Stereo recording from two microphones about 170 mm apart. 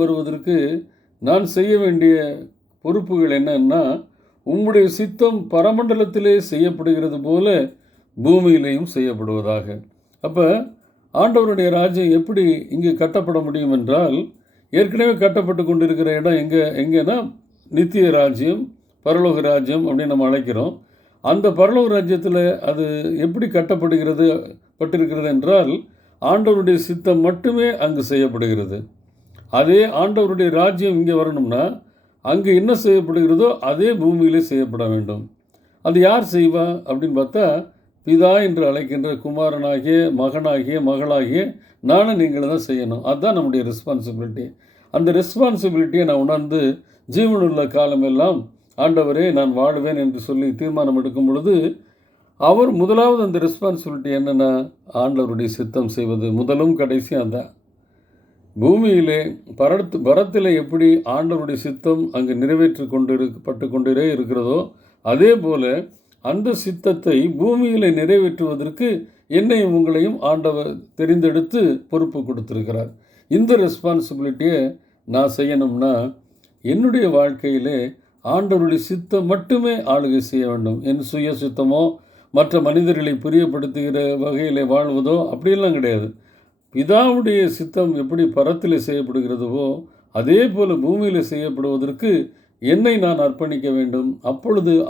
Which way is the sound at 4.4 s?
20° left (ahead or behind).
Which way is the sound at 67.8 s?
15° left (ahead or behind).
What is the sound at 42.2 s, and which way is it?
A man's voice, 20° left (ahead or behind).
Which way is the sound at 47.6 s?
15° left (ahead or behind).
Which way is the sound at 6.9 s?
20° left (ahead or behind).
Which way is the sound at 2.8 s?
20° left (ahead or behind).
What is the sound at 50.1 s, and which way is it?
Speech, 10° left (ahead or behind).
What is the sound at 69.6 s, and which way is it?
Speech, 15° left (ahead or behind).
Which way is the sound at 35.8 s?
15° left (ahead or behind).